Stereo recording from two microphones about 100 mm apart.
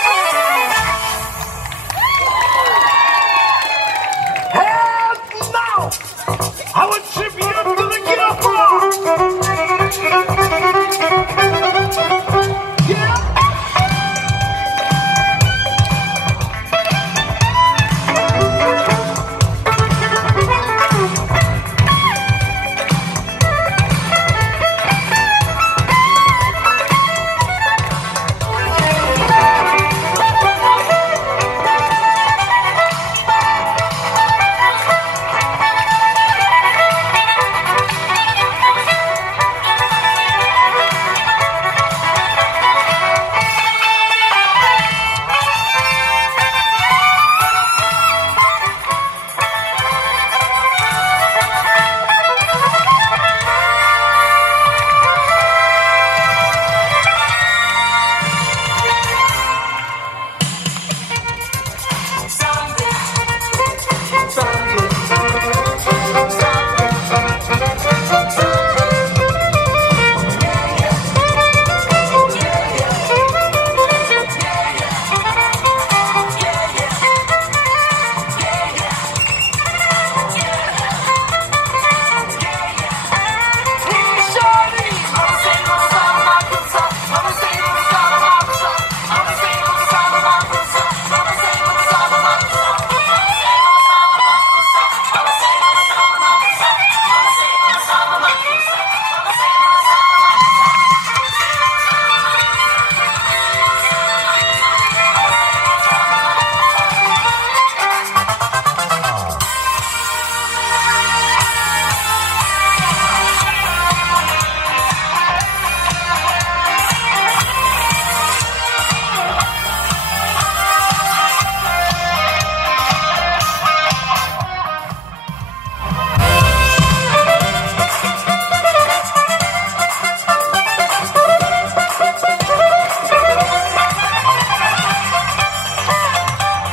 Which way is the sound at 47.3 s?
15° left (ahead or behind).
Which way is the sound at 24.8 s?
10° left (ahead or behind).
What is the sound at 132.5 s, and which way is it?
Music, 10° right (ahead or behind).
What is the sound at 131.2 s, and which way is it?
Music, 10° right (ahead or behind).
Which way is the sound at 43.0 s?
5° right (ahead or behind).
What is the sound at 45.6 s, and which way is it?
Music, centre (ahead or behind).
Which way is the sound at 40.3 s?
25° left (ahead or behind).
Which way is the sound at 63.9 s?
20° right (ahead or behind).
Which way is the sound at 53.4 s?
20° right (ahead or behind).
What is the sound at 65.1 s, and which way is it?
Music, 15° left (ahead or behind).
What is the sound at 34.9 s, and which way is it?
Music, 5° right (ahead or behind).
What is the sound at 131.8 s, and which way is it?
Music, 15° left (ahead or behind).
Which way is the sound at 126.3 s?
Centre (ahead or behind).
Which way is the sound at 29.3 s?
Centre (ahead or behind).